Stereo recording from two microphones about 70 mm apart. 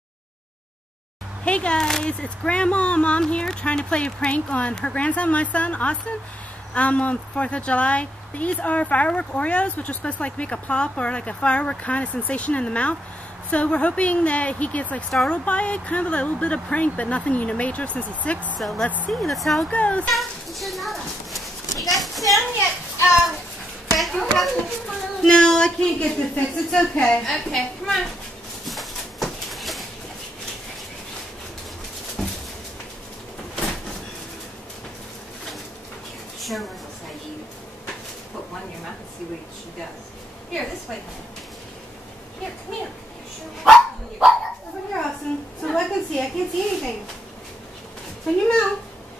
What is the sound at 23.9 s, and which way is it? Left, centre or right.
Speech, centre.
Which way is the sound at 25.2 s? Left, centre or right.
Centre.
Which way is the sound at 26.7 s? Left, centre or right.
Centre.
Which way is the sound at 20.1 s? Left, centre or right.
Centre.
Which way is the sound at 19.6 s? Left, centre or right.
Centre.